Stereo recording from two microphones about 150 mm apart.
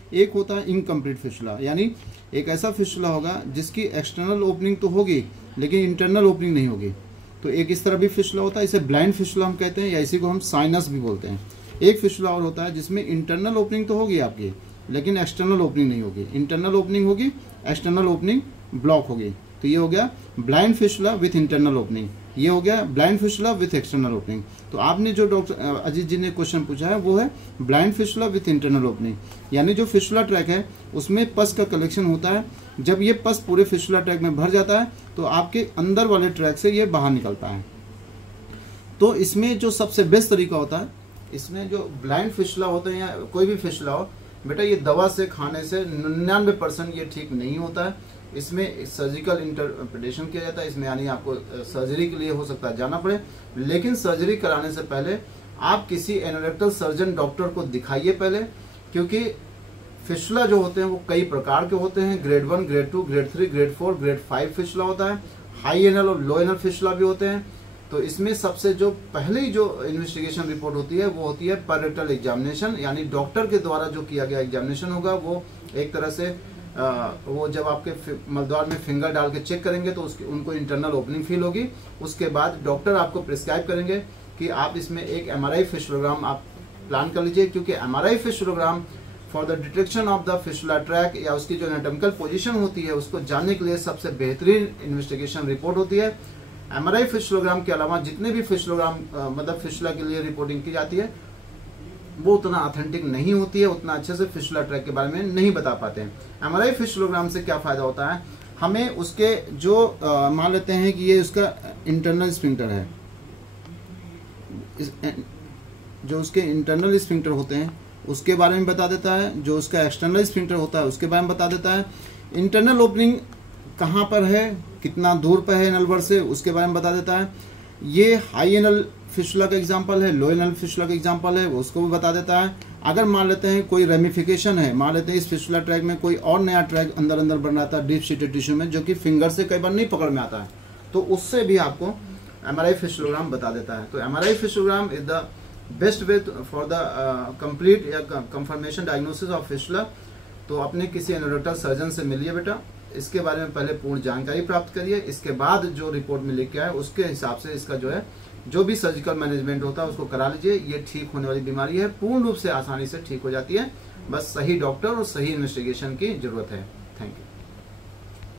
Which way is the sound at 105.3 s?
20° right (ahead or behind).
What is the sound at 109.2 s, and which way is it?
Speech, 50° right (ahead or behind).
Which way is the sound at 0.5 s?
50° right (ahead or behind).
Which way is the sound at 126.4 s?
50° right (ahead or behind).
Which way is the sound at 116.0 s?
45° right (ahead or behind).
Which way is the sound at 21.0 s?
45° right (ahead or behind).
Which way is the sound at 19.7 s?
50° right (ahead or behind).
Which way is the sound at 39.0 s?
45° right (ahead or behind).